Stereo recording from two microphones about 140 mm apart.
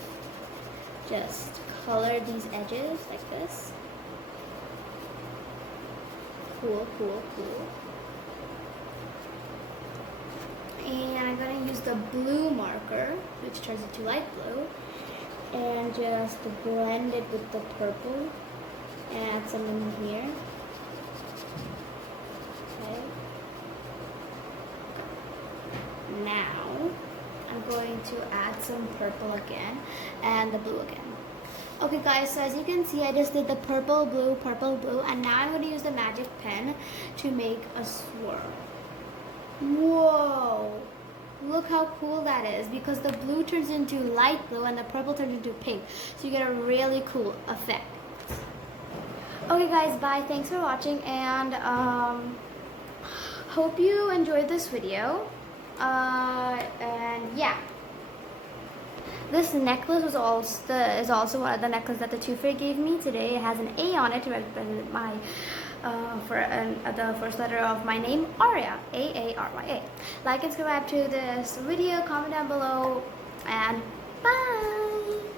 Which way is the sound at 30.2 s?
55° right (ahead or behind).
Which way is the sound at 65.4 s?
10° right (ahead or behind).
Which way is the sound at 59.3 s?
10° right (ahead or behind).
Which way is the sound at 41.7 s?
55° right (ahead or behind).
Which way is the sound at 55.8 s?
Centre (ahead or behind).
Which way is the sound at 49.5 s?
15° right (ahead or behind).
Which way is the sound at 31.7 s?
55° right (ahead or behind).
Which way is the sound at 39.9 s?
55° right (ahead or behind).